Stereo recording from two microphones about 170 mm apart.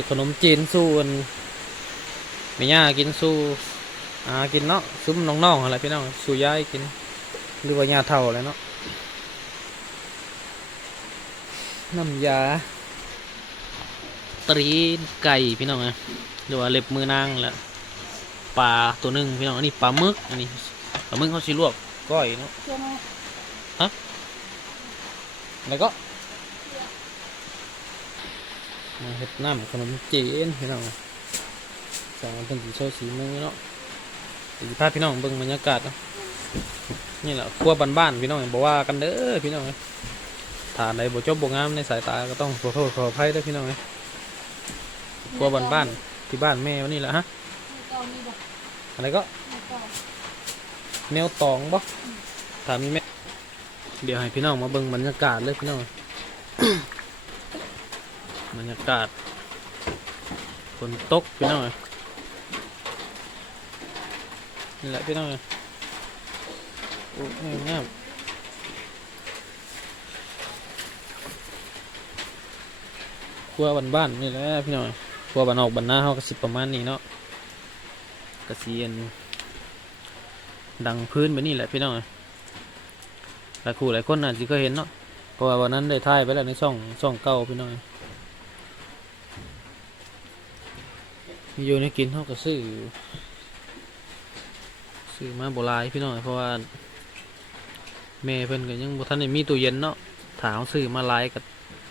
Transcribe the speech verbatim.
ขนมจีนสู้ไม่ย่ากินสู้อ่ากินเนาะซุ้มน้องๆอะไรพี่น้องสู้ย้ายกินหรือว่าย่าเท่าอะไรเนาะน้ำยาตีนไก่พี่น้องไงหรือว่าเล็บมือนางแหละปลาตัวหนึ่งพี่น้องอันนี้ปลาหมึกอันนี้ปลาหมึกเขาสิลวกก้อยเนาะฮะแล้วก็มาเห็ดน้ำขนมจีนพี่น้องสองเป็นสีโซ่สีมือเนาะสีผ้าพี่น้องเบิ่งบรรยากาศเนาะนี่แหละครัวบ้านๆพี่น้องบอกว่ากันเด้อพี่น้องฐานในบ่จบบ่งามในสายตาก็ต้องขอโทษขออภัยด้วยพี่น้องครัวบ้านๆที่บ้านแม่วันนี้แหละฮะอะไรก็แนวตองบ่ถามมีแม่เดี๋ยวให้พี่น้องมาเบิ่งบรรยากาศเลยพี่น้อง บรรยากาศฝนตกพี่น้องนี่แหละพี่น้องโอ้ยงามครัวบ้านๆนี่แหละพี่น้องครัวบ้านออกบ้านหน้าเขาก็สิประมาณนี้เนาะกระเซียนดังพื้นไปนี่แหละพี่น้องหลายคู่หลายคนอาจจะเคยเห็นเนาะเพราะว่าวันนั้นได้ถ่ายไปแล้วในช่องช่องเก่าพี่น้องมีอยู่ในกินเขาก็ซื้อซื้อมาโบราณพี่น้องเพราะว่าแม่เพิ่นก็ยังบ่ทันได้มีตู้เย็นเนาะถ้าเขาซื้อมาหลายก็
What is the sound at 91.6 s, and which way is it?
Speech, 45° right (ahead or behind).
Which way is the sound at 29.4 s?
30° right (ahead or behind).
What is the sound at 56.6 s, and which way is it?
Speech, 25° right (ahead or behind).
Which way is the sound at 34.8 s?
5° right (ahead or behind).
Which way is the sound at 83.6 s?
5° right (ahead or behind).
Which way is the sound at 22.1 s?
15° right (ahead or behind).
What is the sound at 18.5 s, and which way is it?
Speech, centre (ahead or behind).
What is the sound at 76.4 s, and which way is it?
Speech, 5° right (ahead or behind).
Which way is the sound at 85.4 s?
20° right (ahead or behind).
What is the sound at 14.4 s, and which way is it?
Speech, 5° right (ahead or behind).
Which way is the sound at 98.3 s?
5° right (ahead or behind).